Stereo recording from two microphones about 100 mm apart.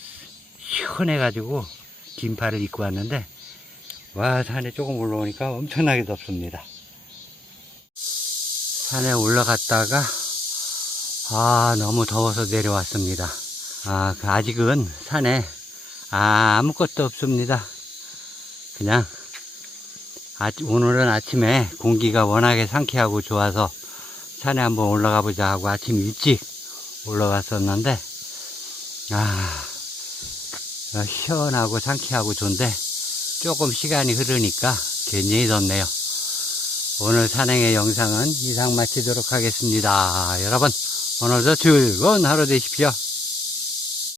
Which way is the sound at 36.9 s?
5° left (ahead or behind).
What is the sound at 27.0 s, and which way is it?
Speech, 25° left (ahead or behind).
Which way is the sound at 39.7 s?
5° left (ahead or behind).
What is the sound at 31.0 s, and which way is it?
Speech, 25° left (ahead or behind).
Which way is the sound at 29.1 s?
5° left (ahead or behind).